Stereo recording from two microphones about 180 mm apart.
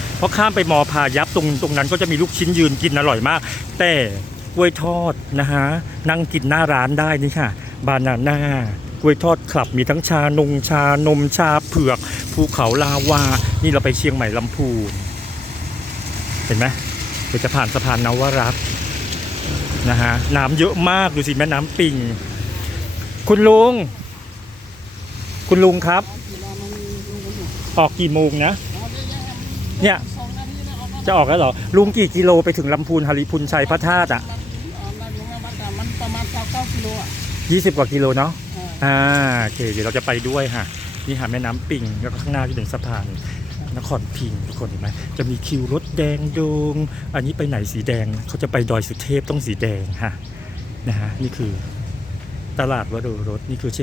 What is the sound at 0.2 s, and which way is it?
Speech, centre (ahead or behind).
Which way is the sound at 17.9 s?
15° left (ahead or behind).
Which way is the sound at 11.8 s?
Centre (ahead or behind).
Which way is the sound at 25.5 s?
10° right (ahead or behind).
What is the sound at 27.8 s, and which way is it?
Speech, 40° right (ahead or behind).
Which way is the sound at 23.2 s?
5° right (ahead or behind).